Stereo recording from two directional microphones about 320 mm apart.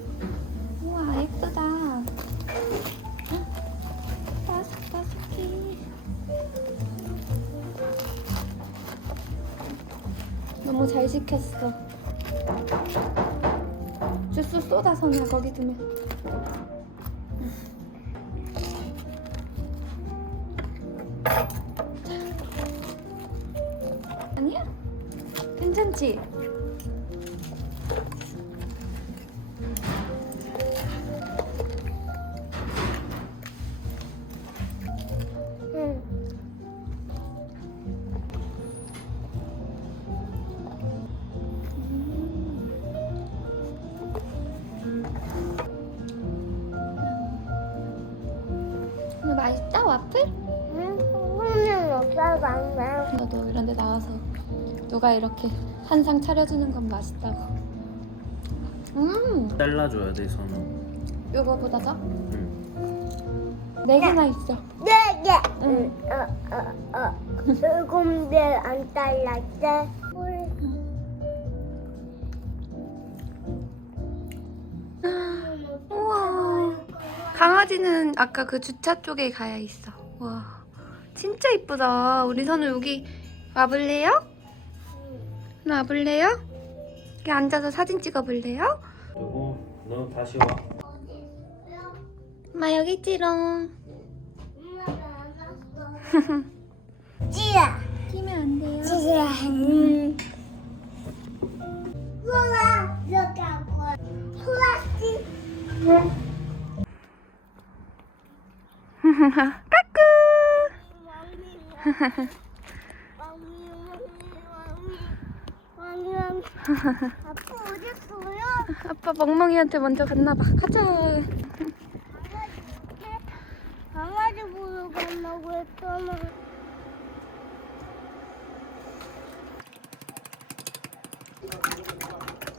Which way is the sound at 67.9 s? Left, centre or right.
Centre.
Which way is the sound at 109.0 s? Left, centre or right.
Centre.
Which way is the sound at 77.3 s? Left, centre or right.
Centre.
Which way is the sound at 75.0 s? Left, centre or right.
Centre.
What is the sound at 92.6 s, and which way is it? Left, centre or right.
Speech, centre.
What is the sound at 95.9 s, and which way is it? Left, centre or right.
Music, centre.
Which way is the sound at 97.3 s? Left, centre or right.
Centre.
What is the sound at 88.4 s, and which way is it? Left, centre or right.
Speech, centre.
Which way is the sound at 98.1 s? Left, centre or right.
Centre.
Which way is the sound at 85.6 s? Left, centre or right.
Centre.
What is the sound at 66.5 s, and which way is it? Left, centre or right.
Music, centre.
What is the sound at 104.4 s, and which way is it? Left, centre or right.
A child's voice, centre.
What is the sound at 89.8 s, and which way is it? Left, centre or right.
Speech, left.